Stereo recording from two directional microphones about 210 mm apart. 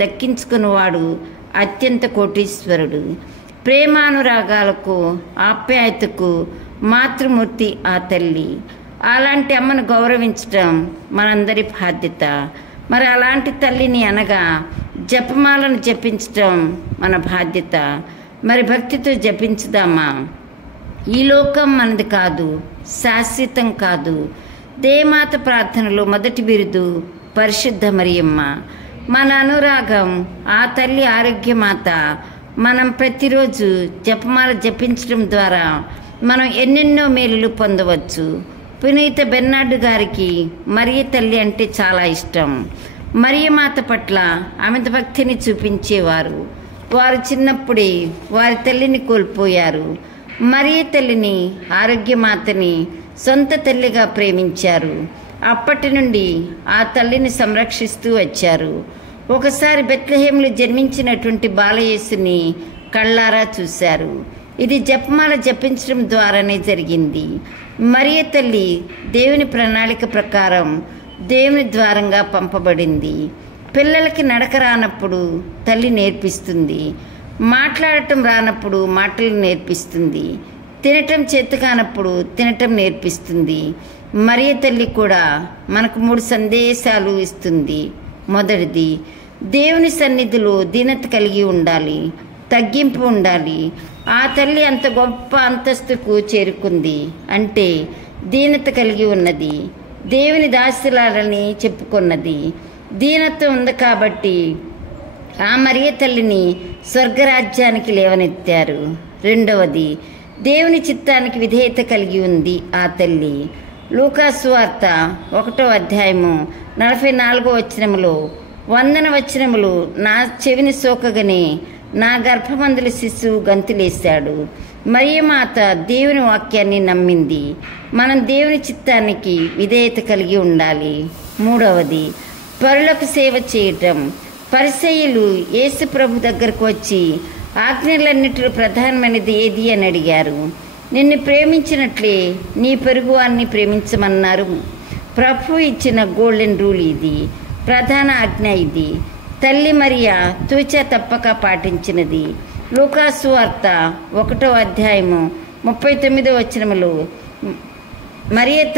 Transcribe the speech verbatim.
దక్కించుకున్నవాడు అత్యంత కోటీశ్వరుడు. ప్రేమానురాగాలకు ఆప్యాయతకు మాతృమూర్తి ఆ తల్లి. అలాంటి అమ్మను గౌరవించటం మనందరి బాధ్యత. మరి అలాంటి తల్లిని అనగా జపమాలను జపించటం మన బాధ్యత. మరి భక్తితో జపించుదామా. ఈ లోకం మనది కాదు, శాశ్వతం కాదు. దేవమాత ప్రార్థనలో మొదటి బిరుదు పరిశుద్ధ మరియమ్మ. మన అనురాగం ఆ తల్లి ఆరోగ్యమాత. మనం ప్రతిరోజు జపమాల జపించడం ద్వారా మనం ఎన్నెన్నో మేలులు పొందవచ్చు. పునీత బెర్నార్డు గారికి మరియ తల్లి అంటే చాలా ఇష్టం. మరియమాత పట్ల అమిత భక్తిని చూపించేవారు. వారు చిన్నప్పుడే వారి తల్లిని కోల్పోయారు. మరియ తల్లిని ఆరోగ్యమాతని సొంత తల్లిగా ప్రేమించారు. అప్పటి నుండి ఆ తల్లిని సంరక్షిస్తూ వచ్చారు. ఒకసారి బెత్లెహేములో జన్మించినటువంటి బాలయేసుని కళ్ళారా చూశారు. ఇది జపమాల జపించడం ద్వారానే జరిగింది. మరియ తల్లి దేవుని ప్రణాళిక ప్రకారం దేవుని ద్వారంగా పంపబడింది. పిల్లలకి నడక రానప్పుడు తల్లి నేర్పిస్తుంది. మాట్లాడటం రానప్పుడు మాటలు నేర్పిస్తుంది. తినటం చేత కానప్పుడు తినటం నేర్పిస్తుంది. మరియ తల్లి కూడా మనకు మూడు సందేశాలు ఇస్తుంది. మొదటిది, దేవుని సన్నిధిలో దీనత కలిగి ఉండాలి, తగ్గింపు ఉండాలి. ఆ తల్లి అంత గొప్ప అంతస్తుకు చేరుకుంది అంటే దీనత కలిగి ఉన్నది, దేవుని దాసురాలని చెప్పుకున్నది. దీనత్వం ఉంది కాబట్టి ఆ మరియ తల్లిని స్వర్గరాజ్యానికి లేవనెత్తారు. రెండవది, దేవుని చిత్తానికి విధేయత కలిగి ఉంది ఆ తల్లి. లూకాసు వార్త ఒకటో అధ్యాయము నలభై నాలుగో వచనములో, వందన వచనములు నా చెవిని సోకగానే నా గర్భమందుల శిశువు గంతులేశాడు. మరియమాత దేవుని వాక్యాన్ని నమ్మింది. మనం దేవుని చిత్తానికి విధేయత కలిగి ఉండాలి. మూడవది, పరులకు సేవ చేయటం. పరిసయ్యులు యేసు ప్రభు దగ్గరకు వచ్చి ఆజ్ఞలన్నిటిలో ప్రధానమైనది ఏది అని అడిగారు. నిన్ను ప్రేమించినట్లే నీ పొరుగువారిని ప్రేమించమన్నారు. ప్రభు ఇచ్చిన గోల్డెన్ రూల్ ఇది, ప్రధాన ఆజ్ఞ ఇది. తల్లి మరియా తూచా తప్పక పాటించినది. లూకాసు వార్త ఒకటో అధ్యాయము ముప్పై తొమ్మిదో వచనములో మరియ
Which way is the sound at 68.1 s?
55° right (ahead or behind).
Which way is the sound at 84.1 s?
55° right (ahead or behind).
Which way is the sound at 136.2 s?
50° right (ahead or behind).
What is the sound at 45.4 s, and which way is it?
A man's voice, 55° right (ahead or behind).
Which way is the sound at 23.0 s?
55° right (ahead or behind).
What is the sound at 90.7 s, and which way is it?
A woman's voice, 55° right (ahead or behind).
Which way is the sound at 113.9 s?
50° right (ahead or behind).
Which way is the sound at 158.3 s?
50° right (ahead or behind).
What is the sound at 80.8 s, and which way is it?
A woman's voice, 55° right (ahead or behind).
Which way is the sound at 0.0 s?
55° right (ahead or behind).